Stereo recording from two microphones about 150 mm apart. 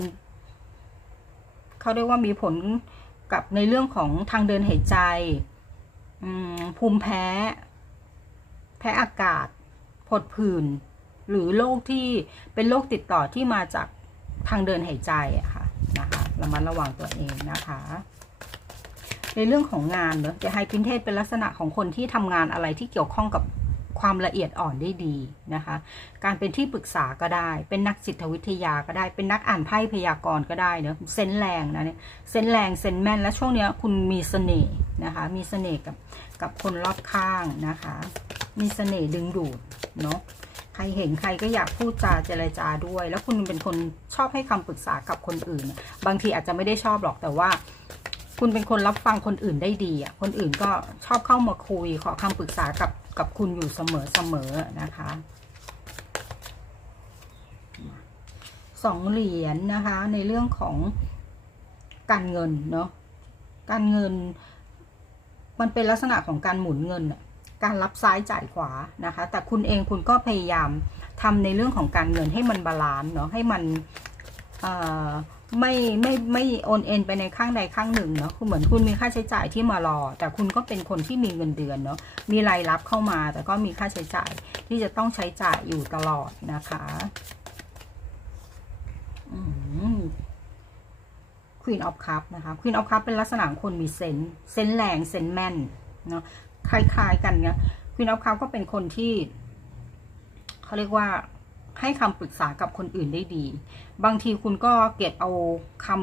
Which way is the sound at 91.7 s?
20° left (ahead or behind).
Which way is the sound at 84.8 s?
15° left (ahead or behind).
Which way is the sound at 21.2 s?
10° left (ahead or behind).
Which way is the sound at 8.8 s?
10° left (ahead or behind).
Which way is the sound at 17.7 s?
10° left (ahead or behind).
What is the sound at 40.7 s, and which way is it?
Speech, 15° left (ahead or behind).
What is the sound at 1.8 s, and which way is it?
Speech, 10° left (ahead or behind).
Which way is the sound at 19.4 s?
15° left (ahead or behind).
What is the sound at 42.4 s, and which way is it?
Speech, 10° left (ahead or behind).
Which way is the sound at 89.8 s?
20° left (ahead or behind).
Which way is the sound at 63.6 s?
25° left (ahead or behind).